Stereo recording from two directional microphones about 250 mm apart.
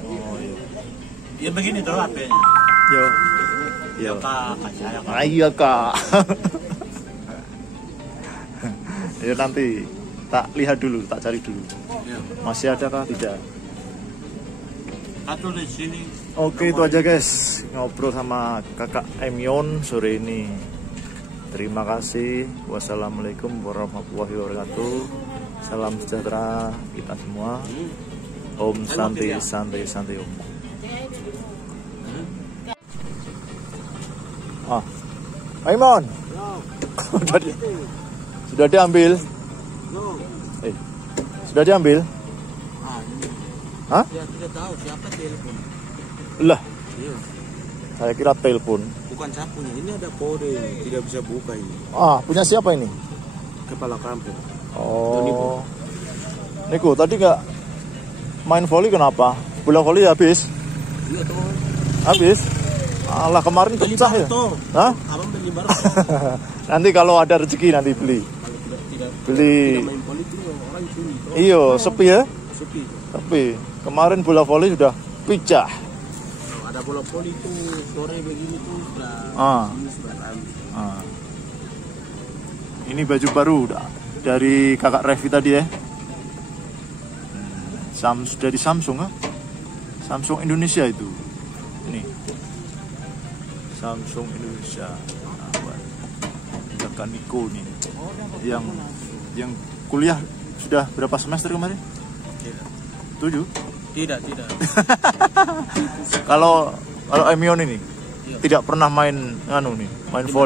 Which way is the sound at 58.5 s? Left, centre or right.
Centre.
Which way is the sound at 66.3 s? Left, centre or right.
Centre.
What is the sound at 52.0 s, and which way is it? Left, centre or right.
Speech, centre.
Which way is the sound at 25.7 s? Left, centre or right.
Centre.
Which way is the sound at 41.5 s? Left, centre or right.
Centre.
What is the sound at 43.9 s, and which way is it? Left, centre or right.
Speech, centre.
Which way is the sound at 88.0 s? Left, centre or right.
Centre.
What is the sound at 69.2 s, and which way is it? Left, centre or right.
Speech, centre.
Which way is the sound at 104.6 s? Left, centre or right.
Centre.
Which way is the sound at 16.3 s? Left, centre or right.
Centre.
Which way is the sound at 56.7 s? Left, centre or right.
Centre.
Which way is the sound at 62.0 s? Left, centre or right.
Centre.